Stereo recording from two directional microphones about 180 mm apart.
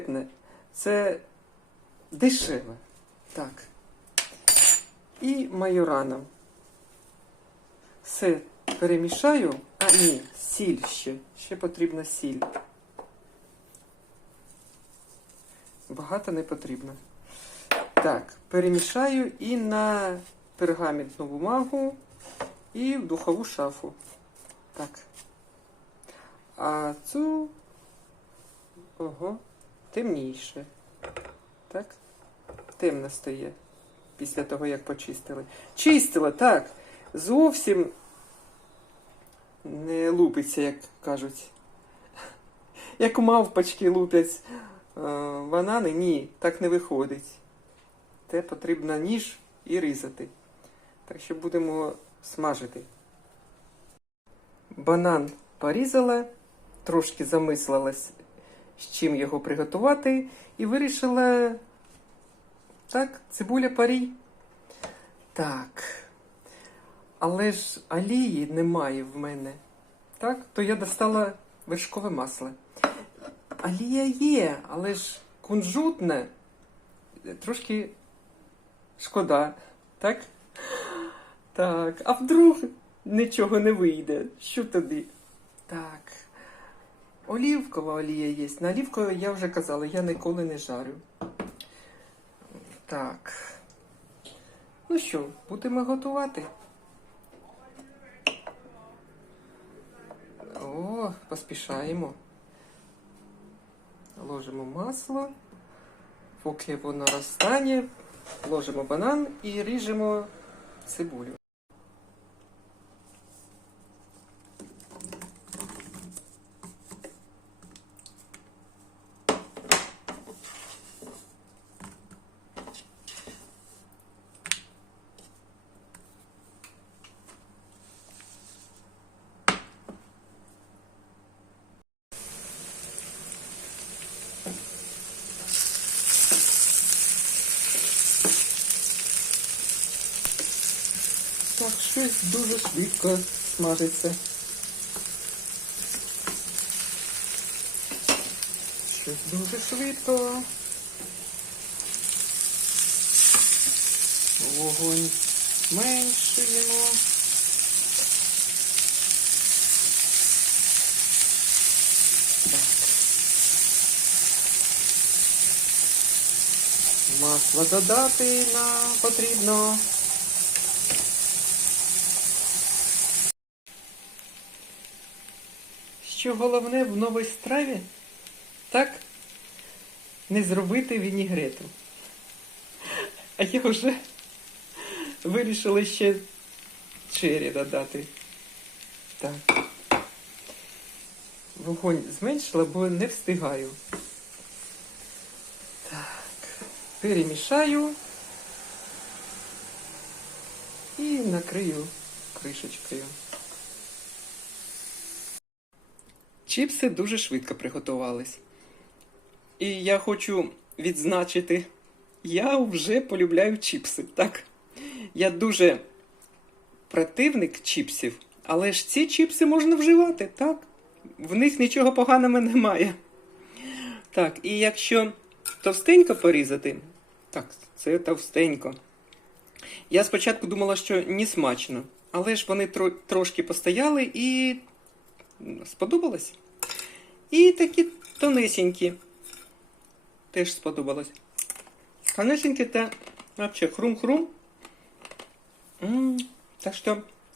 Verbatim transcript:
Це дешеве. Так. І майорана. Все перемішаю. А, ні, сіль ще. Ще потрібна сіль. Багато не потрібно. Так, перемішаю і на пергаментну бумагу, і в духову шафу. Так. А цю, ого, темніше. Так? Темно стає. Після того, як почистили. Чистила, так. Зовсім не лупиться, як кажуть. Як мавпочки лупять банани. Ні, так не виходить. Те потрібно ніж і різати. Так що будемо смажити. Банан порізала, трошки замислилась, з чим його приготувати, і вирішила, так, цибуля порій. Так, але ж олії немає в мене, так, то я достала вершкове масло. Олія є, але ж кунжутне, трошки шкода, так? Так, а вдруг нічого не вийде, що тоді? Так, олівкова олія є. На олівкову я вже казала, я ніколи не жарю. Так, ну що, будемо готувати. О, поспішаємо. Ложимо масло, поки воно розтане, ложимо банан і ріжемо цибулю. Так, щось дуже швидко смажиться. Щось дуже швидко. Вогонь зменшуємо. Так. Масло додати нам потрібно. Що головне в новій страві, так, не зробити вінігрету. А я вже вирішила ще чері додати. Так. Вогонь зменшила, бо не встигаю. Так. Перемішаю і накрию кришечкою. Чіпси дуже швидко приготувались. І я хочу відзначити, я вже полюбляю чіпси, так? Я дуже противник чіпсів, але ж ці чіпси можна вживати, так? В них нічого поганого немає. Так, і якщо товстенько порізати, так, це товстенько. Я спочатку думала, що не смачно, але ж вони тро- трошки постояли і сподобалось. І такі тонесенькі. Теж сподобалось. Тонесенькі та взагалі хрум-хрум. Так що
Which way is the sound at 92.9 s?
10° left (ahead or behind).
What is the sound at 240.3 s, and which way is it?
Speech, centre (ahead or behind).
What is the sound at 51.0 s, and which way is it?
Speech, 5° left (ahead or behind).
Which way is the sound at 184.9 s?
10° right (ahead or behind).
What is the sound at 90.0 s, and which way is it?
Speech, 15° left (ahead or behind).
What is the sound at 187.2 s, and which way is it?
Speech, 10° right (ahead or behind).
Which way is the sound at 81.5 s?
10° left (ahead or behind).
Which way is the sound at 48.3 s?
10° left (ahead or behind).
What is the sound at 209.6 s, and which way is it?
Speech, centre (ahead or behind).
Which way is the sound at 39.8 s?
10° left (ahead or behind).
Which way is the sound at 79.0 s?
10° left (ahead or behind).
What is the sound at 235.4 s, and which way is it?
Dishes, centre (ahead or behind).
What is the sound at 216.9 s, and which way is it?
Speech, centre (ahead or behind).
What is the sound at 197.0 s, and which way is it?
Speech, 5° left (ahead or behind).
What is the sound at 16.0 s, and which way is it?
Speech, 10° left (ahead or behind).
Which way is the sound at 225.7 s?
5° right (ahead or behind).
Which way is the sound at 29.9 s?
Centre (ahead or behind).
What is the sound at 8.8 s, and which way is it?
Speech, 10° left (ahead or behind).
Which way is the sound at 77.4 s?
5° left (ahead or behind).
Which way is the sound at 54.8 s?
15° left (ahead or behind).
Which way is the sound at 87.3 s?
10° left (ahead or behind).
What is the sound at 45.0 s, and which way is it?
Speech, 10° left (ahead or behind).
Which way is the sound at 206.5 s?
5° right (ahead or behind).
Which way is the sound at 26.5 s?
20° left (ahead or behind).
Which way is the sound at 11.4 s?
10° left (ahead or behind).